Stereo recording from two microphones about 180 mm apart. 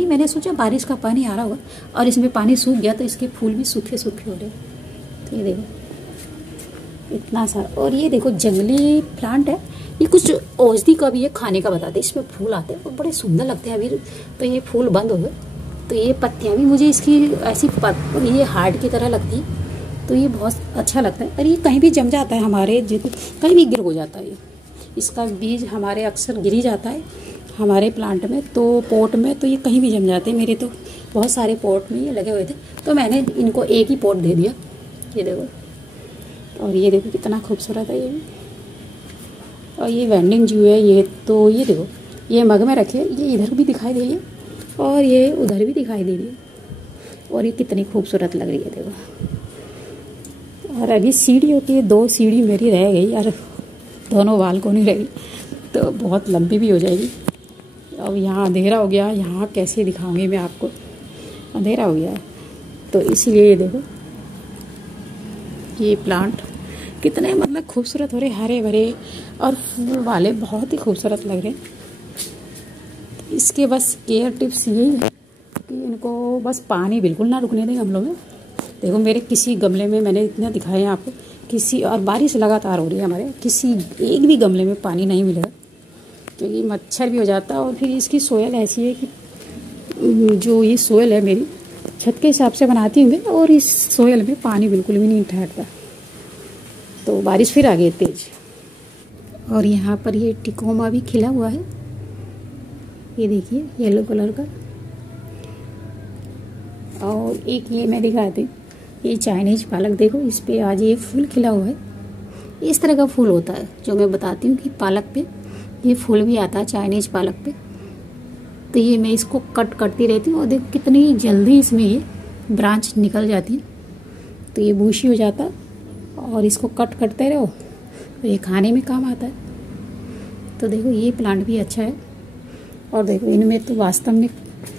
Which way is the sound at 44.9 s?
5° left (ahead or behind).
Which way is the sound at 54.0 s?
10° right (ahead or behind).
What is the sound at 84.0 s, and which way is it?
Speech, 15° right (ahead or behind).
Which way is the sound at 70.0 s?
5° right (ahead or behind).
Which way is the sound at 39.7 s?
5° right (ahead or behind).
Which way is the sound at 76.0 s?
15° left (ahead or behind).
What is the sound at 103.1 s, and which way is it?
A woman's voice, centre (ahead or behind).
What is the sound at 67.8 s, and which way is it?
A woman's voice, 5° right (ahead or behind).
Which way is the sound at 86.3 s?
5° right (ahead or behind).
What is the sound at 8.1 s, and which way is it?
Speech, centre (ahead or behind).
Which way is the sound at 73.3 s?
Centre (ahead or behind).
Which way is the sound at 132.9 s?
15° right (ahead or behind).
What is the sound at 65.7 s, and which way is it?
A woman's voice, 5° right (ahead or behind).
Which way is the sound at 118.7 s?
5° left (ahead or behind).